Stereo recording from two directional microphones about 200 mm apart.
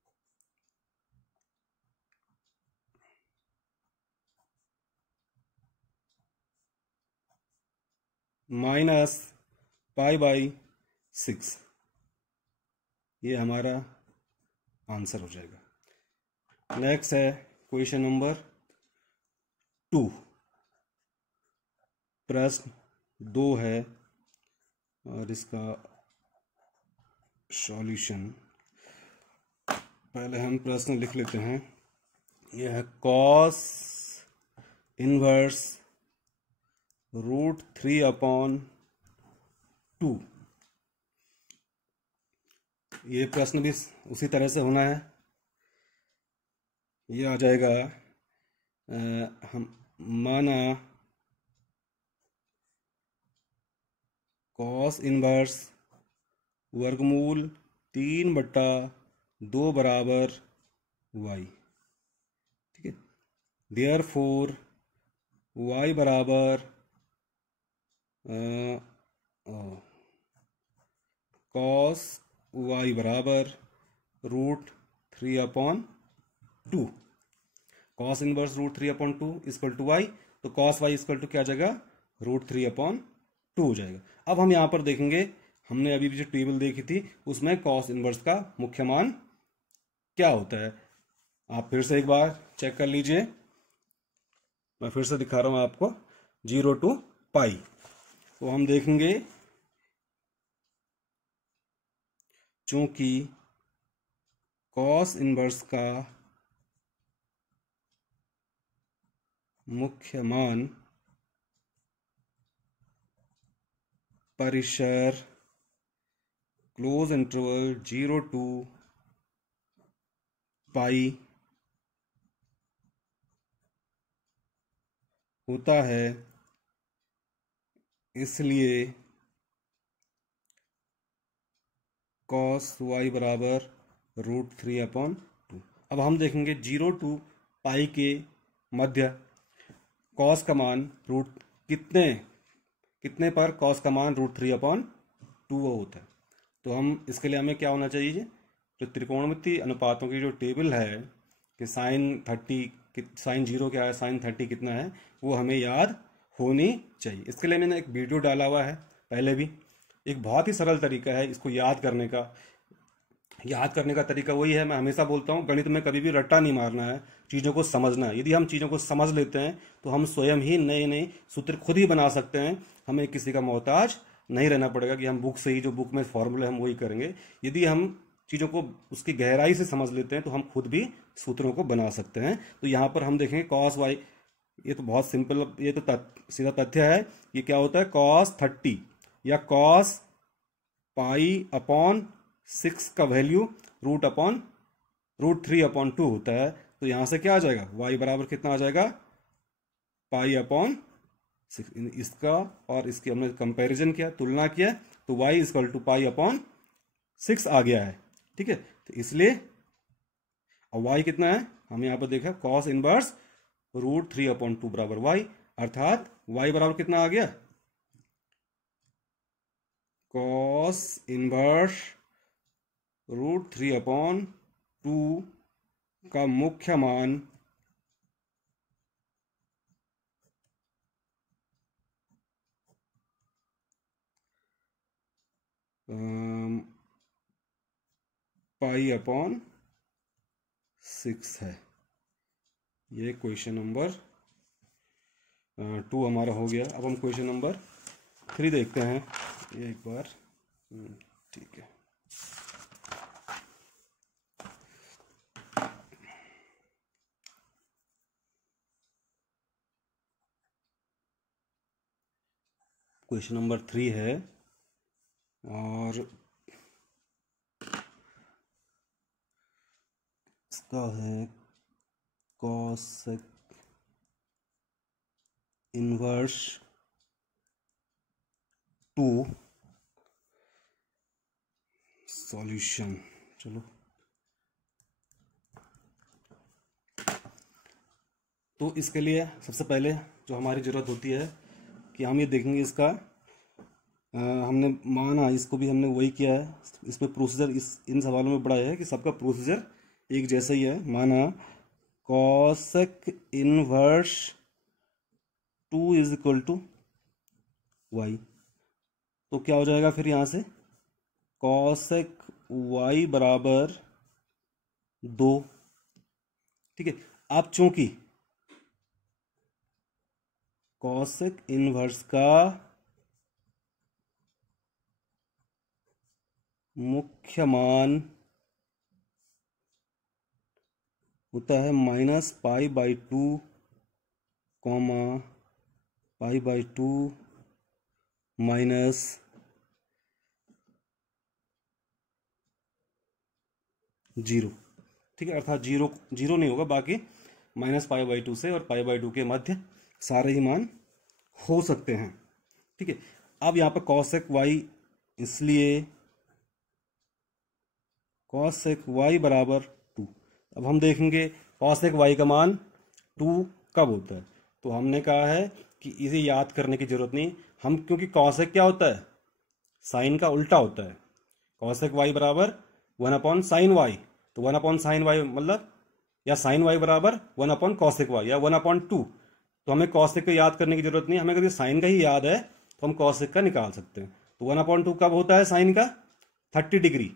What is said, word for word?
Minus pi by six, ये हमारा answer हो जाएगा। नेक्स्ट है क्वेश्चन नंबर टू, प्रश्न दो है और इसका सॉल्यूशन पहले हम प्रश्न लिख लेते हैं। यह है cos inverse root three upon two. ये प्रश्न भी उसी तरह से होना है। ये आ जाएगा आ, हम माना कॉस इनवर्स वर्गमूल तीन बट्टा दो बराबर वाई, ठीक है। देयर फोर वाई बराबर कॉस वाई बराबर root three upon two. Cos inverse root three upon two equal to Y, तो कॉस वाई इक्वल टू क्या जाएगा, रूट थ्री अपॉन टू हो जाएगा। अब हम यहां पर देखेंगे, हमने अभी भी जो टेबल देखी थी उसमें कॉस इनवर्स का मुख्य मान क्या होता है। आप फिर से एक बार चेक कर लीजिए, मैं फिर से दिखा रहा हूं आपको, जीरो टू पाई। तो हम देखेंगे चूंकि कॉस इनवर्स का मुख्य मान परिसर क्लोज इंटरवल जीरो टू पाई होता है, इसलिए कॉस वाई बराबर रूट थ्री अपॉन टू। अब हम देखेंगे जीरो टू पाई के मध्य कॉस का मान रूट कितने कितने पर कॉस का मान रूट थ्री अपॉन टू होता है। तो हम इसके लिए हमें क्या होना चाहिए, जो त्रिकोणमितीय अनुपातों की जो टेबल है कि साइन थर्टी साइन जीरो क्या है, साइन थर्टी कितना है, वो हमें याद होनी चाहिए। इसके लिए मैंने एक वीडियो डाला हुआ है पहले भी। एक बहुत ही सरल तरीका है इसको याद करने का। याद करने का तरीका वही है, मैं हमेशा बोलता हूँ, गणित में कभी भी रट्टा नहीं मारना है, चीज़ों को समझना है। यदि हम चीज़ों को समझ लेते हैं तो हम स्वयं ही नए नए सूत्र खुद ही बना सकते हैं। हमें किसी का मोहताज नहीं रहना पड़ेगा कि हम बुक से ही, जो बुक में फॉर्मूले हम वही करेंगे। यदि हम चीज़ों को उसकी गहराई से समझ लेते हैं तो हम खुद भी सूत्रों को बना सकते हैं। तो यहाँ पर हम देखेंगे कॉस वाई, ये तो बहुत सिंपल, ये तो तथ, सीधा तथ्य है। ये क्या होता है, कॉस थर्टी या कॉस पाई अपॉन सिक्स का value root upon root three upon two होता है। तो यहां से क्या आ जाएगा, y बराबर कितना आ जाएगा, पाई अपॉन इसका और इसकी हमने कंपैरिजन किया, तुलना किया, तो y is equal to pi upon six आ गया है। ठीक है, तो इसलिए और y कितना है, हम यहाँ पर देखा cos inverse root three upon two बराबर y, अर्थात y बराबर कितना आ गया, cos inverse root three upon two का मुख्य मान पाई अपॉन सिक्स है। ये क्वेश्चन नंबर टू हमारा हो गया। अब हम क्वेश्चन नंबर थ्री देखते हैं एक बार। ठीक है, क्वेश्चन नंबर थ्री है और इसका है कॉसेक इनवर्स टू सॉल्यूशन। चलो, तो इसके लिए सबसे पहले जो हमारी ज़रूरत होती है कि हम ये देखेंगे इसका आ, हमने माना, इसको भी हमने वही किया है। इसमें प्रोसीजर इस इन सवालों में बड़ा है कि सबका प्रोसीजर एक जैसा ही है। माना cosec inverse two is equal to Y, तो क्या हो जाएगा फिर यहाँ से कॉसेक वाई बराबर दो। ठीक है, अब चूंकि कॉसेक इनवर्स का मुख्य मान होता है minus pi by two comma pi by two minus zero. ठीक है, अर्थात जीरो जीरो नहीं होगा, बाकी माइनस पाई बाई टू से और पाई बाई टू के मध्य सारे ही मान हो सकते हैं। ठीक है, अब यहाँ पर कॉसेक वाई, इसलिए कॉसेक वाई बराबर टू। अब हम देखेंगे कॉसेक वाई का मान टू कब होता है, तो हमने कहा है कि इसे याद करने की जरूरत नहीं हम, क्योंकि कॉसेक क्या होता है, साइन का उल्टा होता है। कॉसेक वाई बराबर वन अपॉन साइन वाई, तो वन अपॉन साइन वाई मतलब या साइन वाई बराबर वन अपॉन कॉसेक वाई या वन अपॉन टू। तो हमें कॉसेक को याद करने की जरूरत नहीं, हमें अगर साइन का ही याद है तो हम कॉसेक का निकाल सकते हैं। तो वन अपॉन टू कब होता है साइन का, थर्टी डिग्री,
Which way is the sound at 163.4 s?
40° left (ahead or behind).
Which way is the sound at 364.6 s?
35° left (ahead or behind).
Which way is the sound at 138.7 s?
45° left (ahead or behind).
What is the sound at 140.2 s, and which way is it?
Speech, 40° left (ahead or behind).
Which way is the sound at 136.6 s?
45° left (ahead or behind).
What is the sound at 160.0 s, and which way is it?
Speech, 40° left (ahead or behind).